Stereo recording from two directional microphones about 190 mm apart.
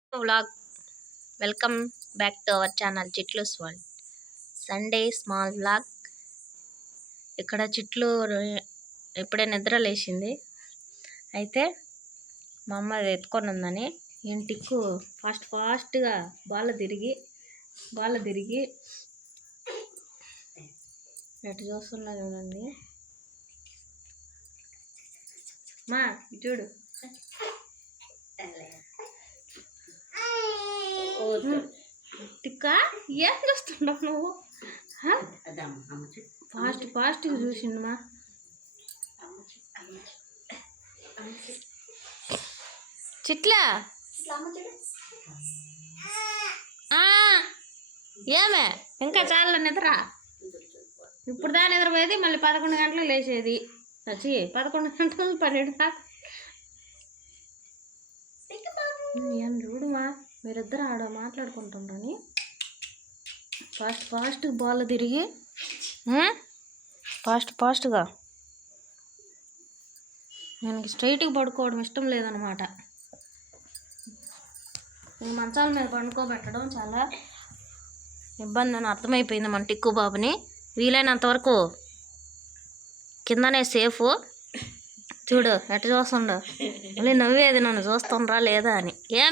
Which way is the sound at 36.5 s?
50° right (ahead or behind).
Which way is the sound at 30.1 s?
65° left (ahead or behind).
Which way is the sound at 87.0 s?
15° right (ahead or behind).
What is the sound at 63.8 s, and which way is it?
Speech, 50° right (ahead or behind).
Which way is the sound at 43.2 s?
20° right (ahead or behind).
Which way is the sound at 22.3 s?
50° right (ahead or behind).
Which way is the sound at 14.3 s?
30° right (ahead or behind).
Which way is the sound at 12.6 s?
5° right (ahead or behind).